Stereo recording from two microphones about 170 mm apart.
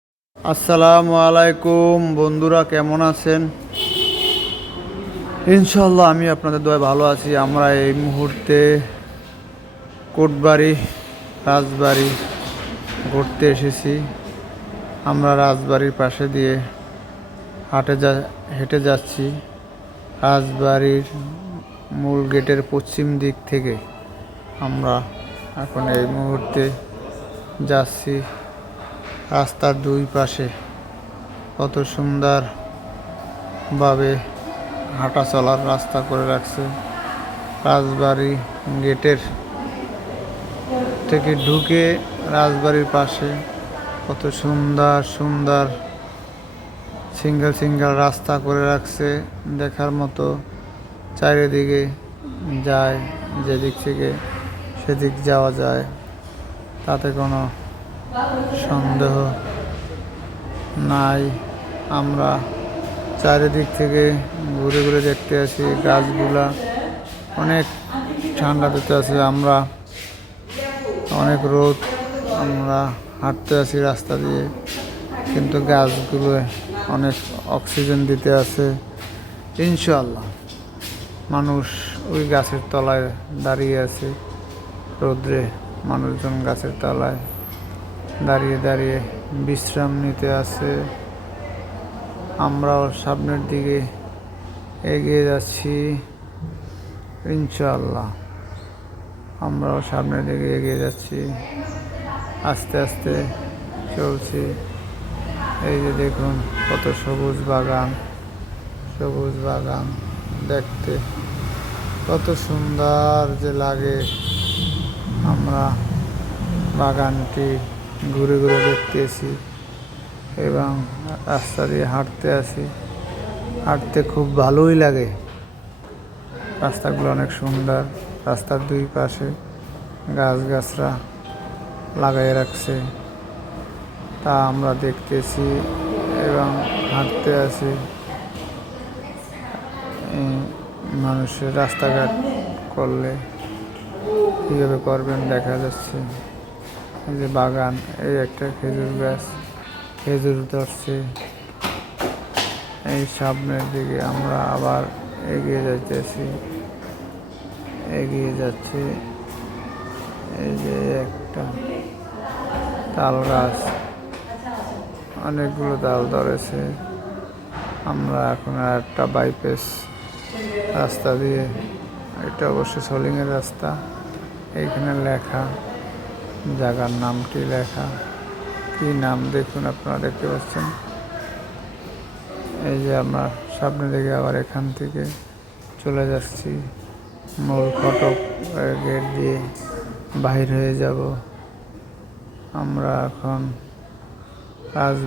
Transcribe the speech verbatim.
আসসালামু আলাইকুম বন্ধুরা, কেমন আছেন? ইনশাআল্লাহ আমি আপনাদের দোয়ায় ভালো আছি। আমরা এই মুহূর্তে কোটবাড়ি রাজবাড়ি ঘুরতে এসেছি। আমরা রাজবাড়ির পাশে দিয়ে হাঁটে যা হেঁটে যাচ্ছি রাজবাড়ির মূল গেটের পশ্চিম দিক থেকে। আমরা এখন এই মুহূর্তে যাচ্ছি রাস্তার দুই পাশে কত সুন্দরভাবে হাঁটা চলার রাস্তা করে রাখছে। রাজবাড়ি গেটের থেকে ঢুকে রাজবাড়ির পাশে কত সুন্দর সুন্দর সিঙ্গেল সিঙ্গেল রাস্তা করে রাখছে, দেখার মতো। চারিদিকে যায়, যেদিক থেকে সেদিক যাওয়া যায়, তাতে কোনো সন্দেহ নাই। আমরা চারিদিক থেকে ঘুরে ঘুরে দেখতে আসি, গাছগুলা অনেক ঠান্ডা দিতে আছে, আমরা অনেক রোদ, আমরা হাঁটতে আসি রাস্তা দিয়ে, কিন্তু গাছগুলো অনেক অক্সিজেন দিতে আছে। ইনশাআল্লাহ মানুষ ওই গাছের তলায় দাঁড়িয়ে আছে, রোদ্রে মানুষজন গাছের তলায় দাঁড়িয়ে দাঁড়িয়ে বিশ্রাম নিতে আছে। আমরাও সামনের দিকে এগিয়ে যাচ্ছি ইনশাআল্লাহ। আমরাও সামনের দিকে এগিয়ে যাচ্ছি, আস্তে আস্তে চলছি। এই যে দেখুন কত সবুজ বাগান, সবুজ বাগান দেখতে কত সুন্দর যে লাগে। আমরা বাগানটি ঘুরে ঘুরে দেখতেছি এবং রাস্তা দিয়ে হাঁটতে আসি। হাঁটতে খুব ভালোই লাগে, রাস্তাগুলো অনেক সুন্দর। রাস্তার দুই পাশে গাছগাছরা লাগাই রাখছে, তা আমরা দেখতেছি এবং হাঁটতে আসি। মানুষের রাস্তাঘাট করলে কীভাবে করবেন দেখা যাচ্ছে। এই যে বাগান, এই একটা খেজুর গাছ, খেজুর ধরছে। এই সামনের দিকে আমরা আবার এগিয়ে যাইতেছি, এগিয়ে যাচ্ছি। এই যে একটা তাল গাছ, অনেকগুলো তাল ধরেছে। আমরা এখন আর একটা বাইপাস রাস্তা দিয়ে, এটা অবশ্য সলিংয়ের রাস্তা, এইখানে লেখা জায়গার নামটি লেখা, কি নাম দেখুন, আপনারা দেখতে পাচ্ছেন। এই যে আমরা সামনে দিকে আবার এখান থেকে চলে যাচ্ছি মূল ফটক গেট দিয়ে বাহির হয়ে যাব। আমরা এখন রাজ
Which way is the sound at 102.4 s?
10° right (ahead or behind).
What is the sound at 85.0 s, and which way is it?
Speech, 10° right (ahead or behind).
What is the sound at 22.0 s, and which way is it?
Speech, 5° right (ahead or behind).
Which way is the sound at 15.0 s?
10° right (ahead or behind).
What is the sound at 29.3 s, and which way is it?
Speech, 5° right (ahead or behind).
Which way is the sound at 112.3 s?
20° right (ahead or behind).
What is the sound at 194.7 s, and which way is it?
Speech, 10° right (ahead or behind).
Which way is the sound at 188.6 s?
15° right (ahead or behind).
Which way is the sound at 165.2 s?
10° right (ahead or behind).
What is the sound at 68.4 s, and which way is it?
Speech, 10° right (ahead or behind).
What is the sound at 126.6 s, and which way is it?
Speech, 10° right (ahead or behind).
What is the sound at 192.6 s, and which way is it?
Speech, 10° right (ahead or behind).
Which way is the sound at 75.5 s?
10° right (ahead or behind).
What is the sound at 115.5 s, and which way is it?
Speech, 20° right (ahead or behind).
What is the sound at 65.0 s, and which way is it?
Speech, 10° right (ahead or behind).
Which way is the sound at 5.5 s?
10° right (ahead or behind).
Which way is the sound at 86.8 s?
10° right (ahead or behind).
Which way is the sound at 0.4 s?
10° right (ahead or behind).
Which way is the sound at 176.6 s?
10° right (ahead or behind).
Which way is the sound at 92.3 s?
15° right (ahead or behind).